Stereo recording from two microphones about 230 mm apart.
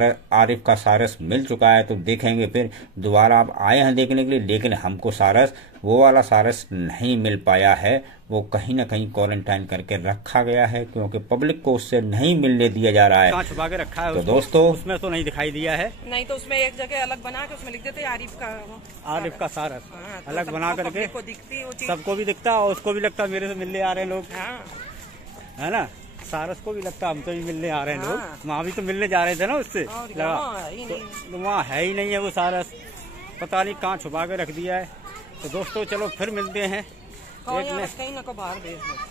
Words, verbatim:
आरिफ का सारस मिल चुका है तो देखेंगे। फिर दोबारा आप आए हैं देखने के लिए, लेकिन हमको सारस वो वाला सारस नहीं मिल पाया है, वो कहीं ना कहीं क्वारंटाइन करके रखा गया है क्योंकि पब्लिक को उससे नहीं मिलने दिया जा रहा है। कहाँ छुपा के रखा है तो दोस्तों उसमें तो नहीं दिखाई दिया है, नहीं तो उसमें एक जगह अलग बना के उसमें लिख देते आरिफ का आरिफ का सारस हाँ, तो अलग बना करके सबको भी दिखता और उसको भी लगता मेरे से मिलने आ रहे हैं लोग हाँ। है ना, सारस को भी लगता हम तो भी मिलने आ रहे हैं हाँ। लोग वहाँ भी तो मिलने जा रहे थे ना उससे, लगा तो वहाँ है ही नहीं है वो सारस, पता नहीं कहाँ छुपा के रख दिया है। तो दोस्तों चलो फिर मिलते हैं, एक ने कहीं ना को बाहर भेज दो।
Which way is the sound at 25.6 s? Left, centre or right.
Centre.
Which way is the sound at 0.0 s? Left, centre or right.
Right.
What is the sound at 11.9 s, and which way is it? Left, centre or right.
Speech, right.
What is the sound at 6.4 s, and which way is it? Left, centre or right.
Speech, right.